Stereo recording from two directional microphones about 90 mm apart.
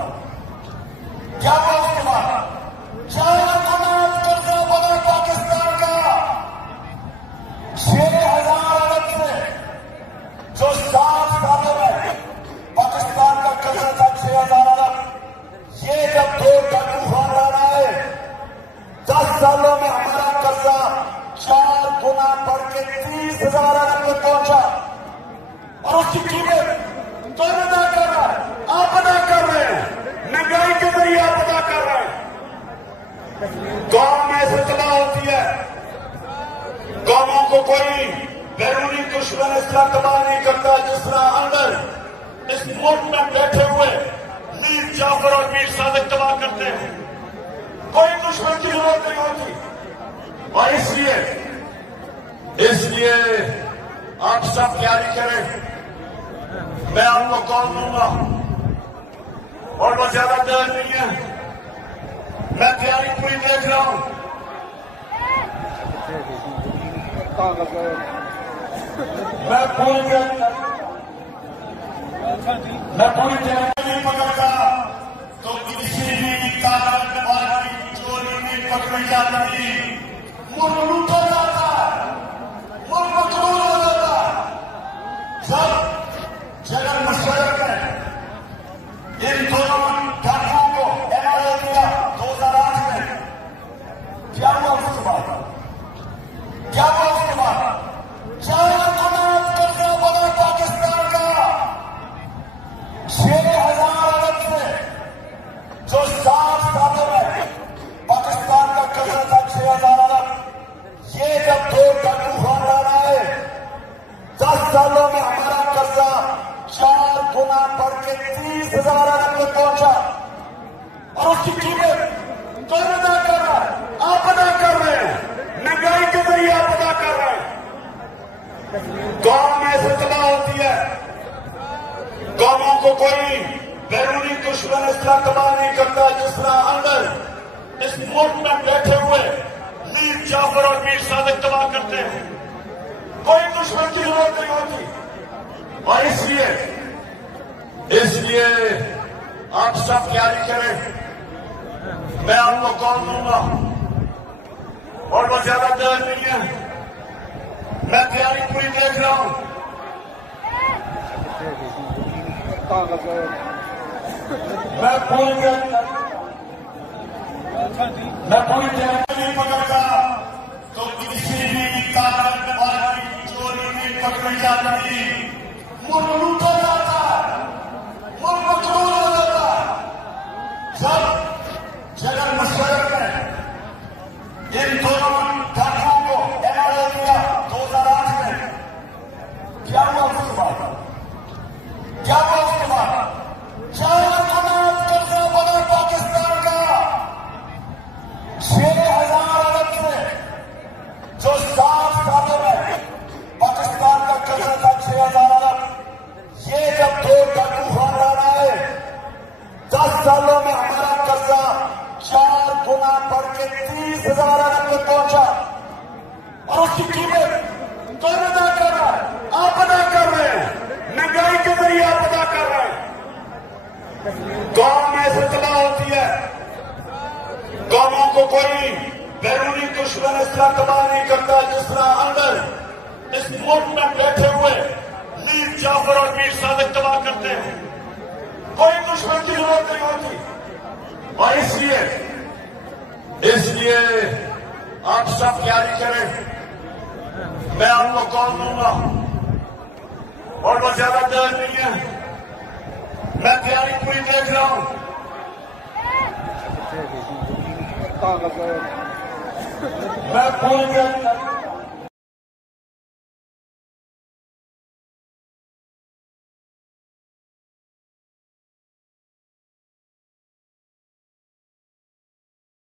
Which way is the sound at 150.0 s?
70° right (ahead or behind).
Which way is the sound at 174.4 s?
20° right (ahead or behind).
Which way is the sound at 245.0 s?
90° right.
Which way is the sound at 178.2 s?
40° right (ahead or behind).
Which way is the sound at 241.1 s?
60° right (ahead or behind).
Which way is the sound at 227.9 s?
Centre (ahead or behind).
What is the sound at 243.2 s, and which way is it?
A man's voice, 80° right.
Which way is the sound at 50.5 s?
50° right (ahead or behind).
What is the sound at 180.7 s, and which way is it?
Slam, 45° right (ahead or behind).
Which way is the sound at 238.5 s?
40° right (ahead or behind).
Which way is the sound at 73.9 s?
30° right (ahead or behind).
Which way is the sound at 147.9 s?
80° right.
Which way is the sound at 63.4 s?
40° right (ahead or behind).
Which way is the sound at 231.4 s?
50° right (ahead or behind).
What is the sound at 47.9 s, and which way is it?
A man's voice, 35° right (ahead or behind).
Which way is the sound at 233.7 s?
70° right (ahead or behind).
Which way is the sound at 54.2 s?
90° right.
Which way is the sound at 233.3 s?
55° right (ahead or behind).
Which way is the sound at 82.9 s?
45° right (ahead or behind).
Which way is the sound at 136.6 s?
60° right (ahead or behind).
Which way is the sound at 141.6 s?
15° left (ahead or behind).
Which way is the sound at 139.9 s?
35° right (ahead or behind).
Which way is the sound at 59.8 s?
20° left (ahead or behind).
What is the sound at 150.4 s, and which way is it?
Speech, 50° right (ahead or behind).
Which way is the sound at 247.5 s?
20° right (ahead or behind).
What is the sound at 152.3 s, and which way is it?
A man's voice, 20° right (ahead or behind).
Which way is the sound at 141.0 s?
Centre (ahead or behind).